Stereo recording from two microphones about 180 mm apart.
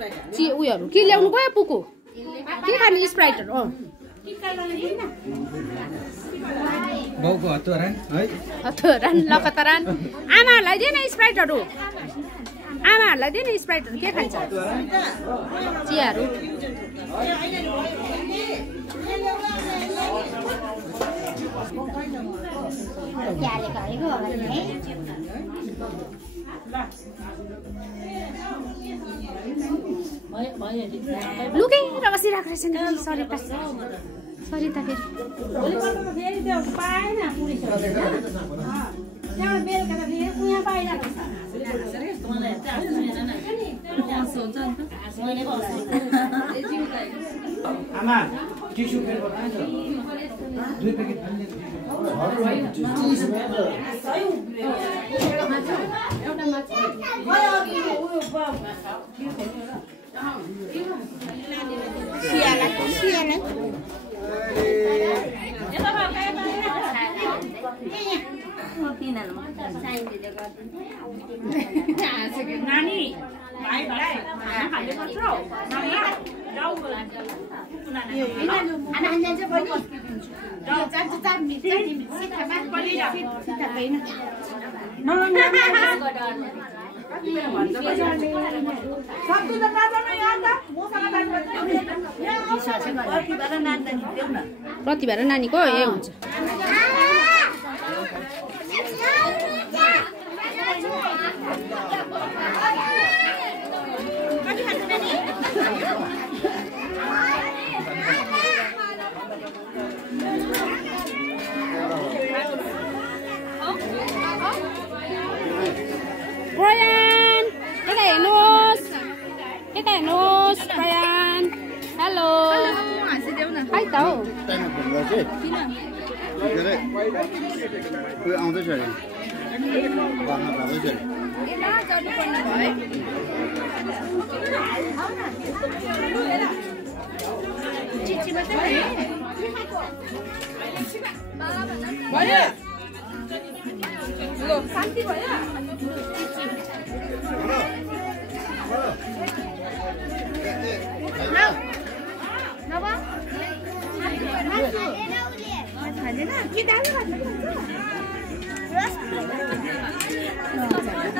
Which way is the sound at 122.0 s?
5° right (ahead or behind).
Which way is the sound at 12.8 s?
10° left (ahead or behind).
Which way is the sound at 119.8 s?
10° right (ahead or behind).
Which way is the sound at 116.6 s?
10° right (ahead or behind).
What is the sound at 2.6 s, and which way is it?
A woman's voice, 20° right (ahead or behind).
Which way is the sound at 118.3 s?
10° right (ahead or behind).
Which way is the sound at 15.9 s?
Centre (ahead or behind).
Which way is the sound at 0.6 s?
10° left (ahead or behind).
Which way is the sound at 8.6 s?
Centre (ahead or behind).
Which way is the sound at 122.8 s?
65° left (ahead or behind).